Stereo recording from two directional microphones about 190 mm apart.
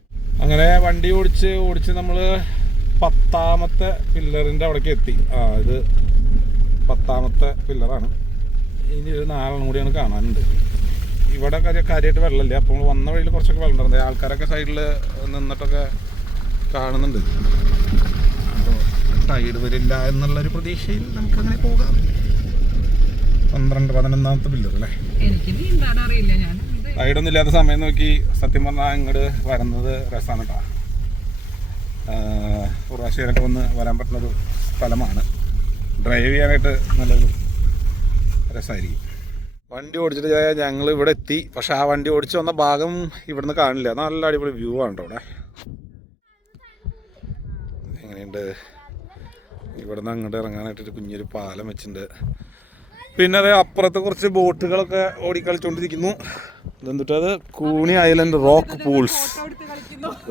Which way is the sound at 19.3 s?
5° right (ahead or behind).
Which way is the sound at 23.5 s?
5° right (ahead or behind).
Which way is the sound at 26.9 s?
Centre (ahead or behind).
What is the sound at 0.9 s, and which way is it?
Speech, centre (ahead or behind).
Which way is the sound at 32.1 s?
5° right (ahead or behind).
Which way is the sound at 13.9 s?
15° left (ahead or behind).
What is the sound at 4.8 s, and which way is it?
Speech, 40° left (ahead or behind).